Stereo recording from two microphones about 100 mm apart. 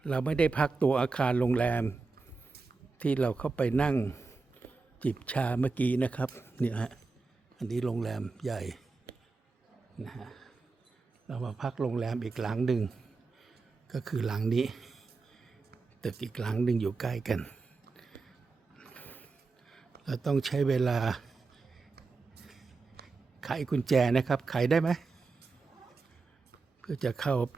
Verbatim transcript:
เราไม่ได้พักตัวอาคารโรงแรมที่เราเข้าไปนั่งจิบชาเมื่อกี้นะครับเนี่ยฮะอันนี้โรงแรมใหญ่นะฮะเรามาพักโรงแรมอีกหลังหนึ่งก็คือหลังนี้ตึกอีกหลังหนึ่งอยู่ใกล้กันเราต้องใช้เวลาไขกุญแจนะครับไขได้ไหมเพื่อจะเข้า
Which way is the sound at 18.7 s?
15° left (ahead or behind).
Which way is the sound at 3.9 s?
25° left (ahead or behind).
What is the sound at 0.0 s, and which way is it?
Speech, 10° left (ahead or behind).